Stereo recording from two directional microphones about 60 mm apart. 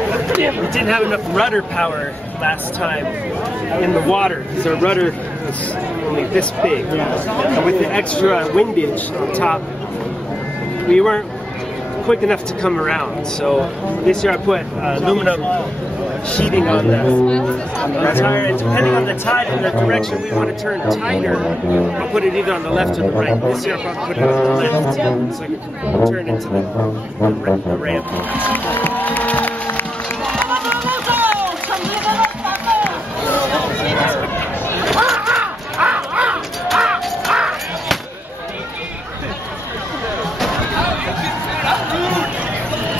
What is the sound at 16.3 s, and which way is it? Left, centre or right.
Speech, centre.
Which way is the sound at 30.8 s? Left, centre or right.
Right.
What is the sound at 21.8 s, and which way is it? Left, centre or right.
A man's voice, centre.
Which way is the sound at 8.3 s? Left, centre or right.
Centre.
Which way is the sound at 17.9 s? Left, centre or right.
Left.